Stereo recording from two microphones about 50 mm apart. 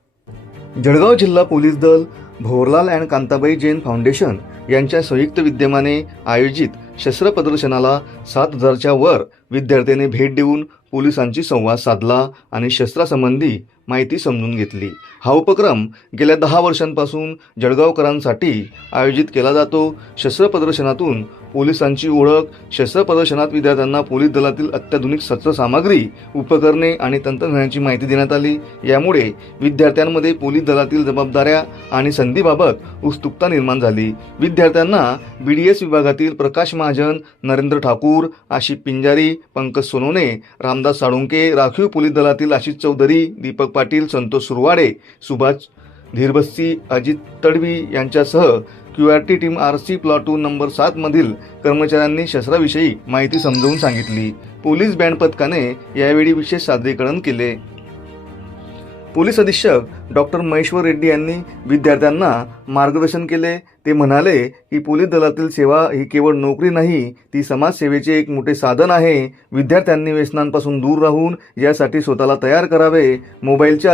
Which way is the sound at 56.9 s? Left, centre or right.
Centre.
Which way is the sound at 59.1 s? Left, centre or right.
Centre.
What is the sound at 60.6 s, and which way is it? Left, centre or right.
Speech, left.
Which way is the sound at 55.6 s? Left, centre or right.
Left.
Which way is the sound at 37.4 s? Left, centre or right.
Left.